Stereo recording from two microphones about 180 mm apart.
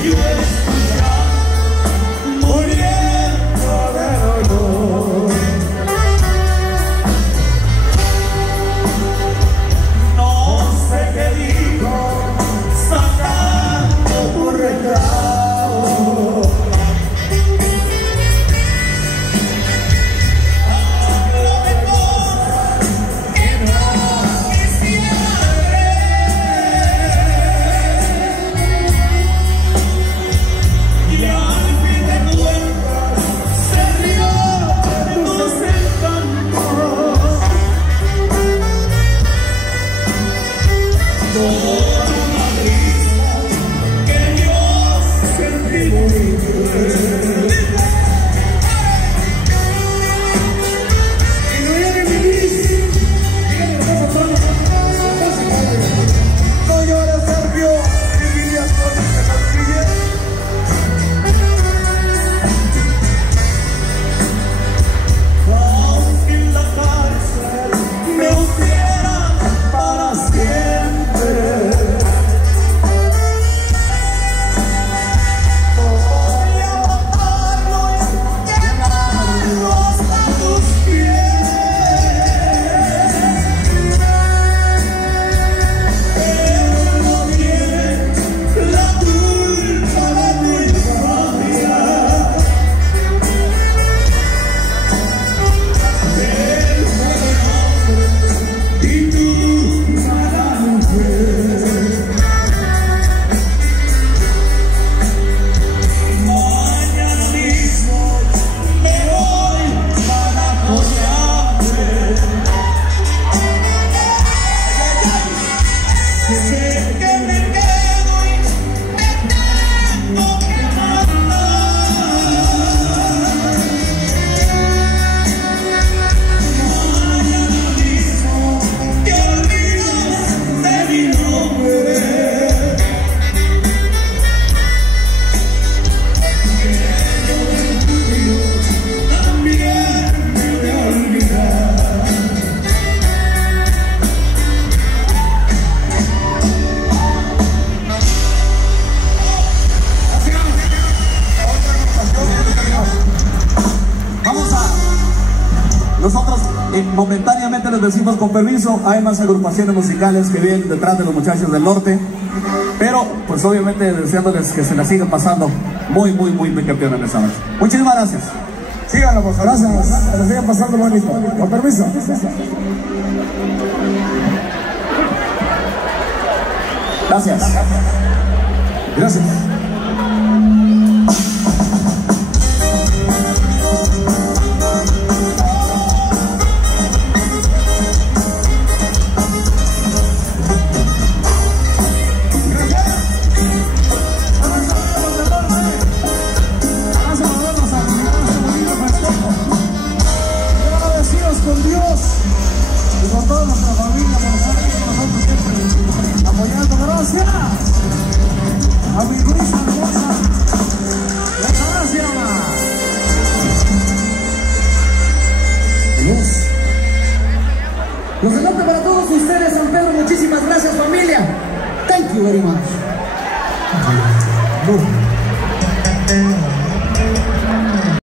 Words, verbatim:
Momentáneamente les decimos con permiso, hay más agrupaciones musicales que vienen detrás de los muchachos del norte, pero pues obviamente deseándoles que se la sigan pasando muy muy muy muy campeón en esta noche. Muchísimas gracias. Síganlo, por favor. Gracias, que la sigan pasando bonito. Con permiso. Gracias. Gracias. Con Dios y con toda nuestra familia por estar aquí con nosotros siempre apoyando. Gracias a mi Luisa hermosa. Muchas gracias. Dios. Los saludos para todos ustedes, San Pedro. Muchísimas gracias, familia. Thank you very much.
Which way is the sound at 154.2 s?
20° right (ahead or behind).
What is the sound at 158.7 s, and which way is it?
A man's voice, 20° right (ahead or behind).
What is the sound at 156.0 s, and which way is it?
Music, 20° right (ahead or behind).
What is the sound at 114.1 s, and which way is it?
Music, 55° right (ahead or behind).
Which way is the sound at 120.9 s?
70° right (ahead or behind).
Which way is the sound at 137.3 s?
65° right (ahead or behind).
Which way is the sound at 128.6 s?
60° right (ahead or behind).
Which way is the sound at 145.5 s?
55° right (ahead or behind).